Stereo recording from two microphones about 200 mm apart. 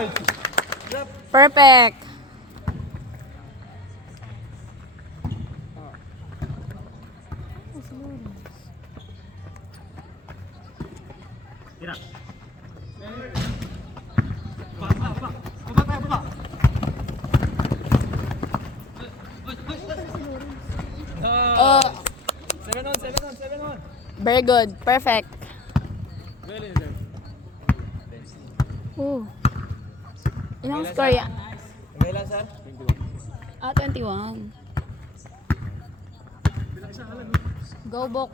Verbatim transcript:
Perfect. Uh, seven on, seven on, seven on. Very good. Perfect. Oh. Ilang score yan? Ilang sir? Ah, twenty-one. Go, Bok.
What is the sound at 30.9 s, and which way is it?
Speech, 10° right (ahead or behind).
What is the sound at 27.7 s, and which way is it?
Basketball bounce, 10° left (ahead or behind).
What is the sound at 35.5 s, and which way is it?
Basketball bounce, 10° left (ahead or behind).